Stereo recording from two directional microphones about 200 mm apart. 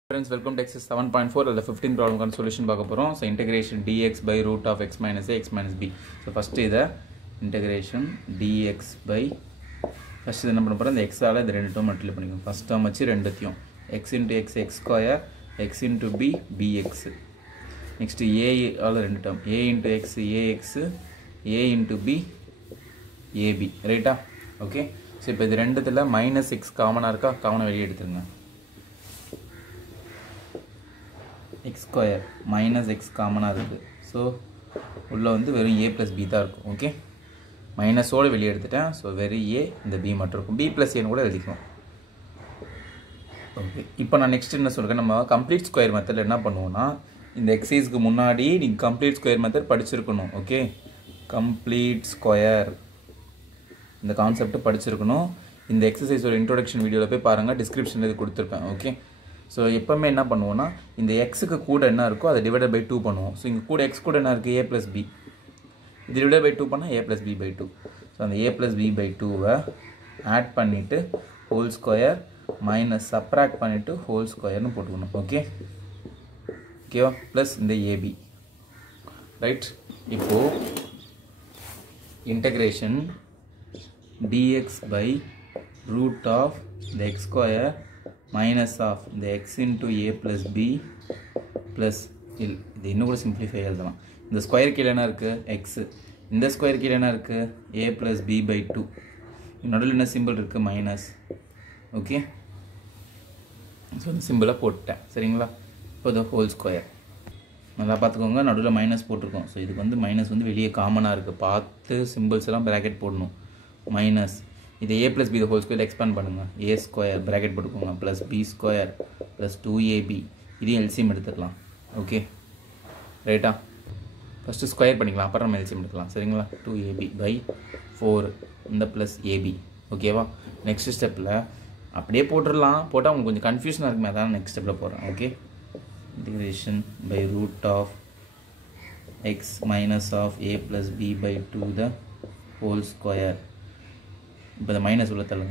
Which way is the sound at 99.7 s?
35° right (ahead or behind).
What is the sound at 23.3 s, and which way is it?
Speech, 35° right (ahead or behind).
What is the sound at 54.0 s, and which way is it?
Speech, 25° right (ahead or behind).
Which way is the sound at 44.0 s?
20° right (ahead or behind).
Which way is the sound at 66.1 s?
25° right (ahead or behind).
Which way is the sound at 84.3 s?
40° right (ahead or behind).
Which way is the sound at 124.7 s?
30° right (ahead or behind).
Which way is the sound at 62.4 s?
20° right (ahead or behind).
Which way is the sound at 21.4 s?
40° right (ahead or behind).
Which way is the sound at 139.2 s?
35° right (ahead or behind).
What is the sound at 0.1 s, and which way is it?
Speech, 20° right (ahead or behind).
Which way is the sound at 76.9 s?
20° right (ahead or behind).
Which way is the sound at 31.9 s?
30° right (ahead or behind).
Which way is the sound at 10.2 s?
40° right (ahead or behind).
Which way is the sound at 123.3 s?
35° right (ahead or behind).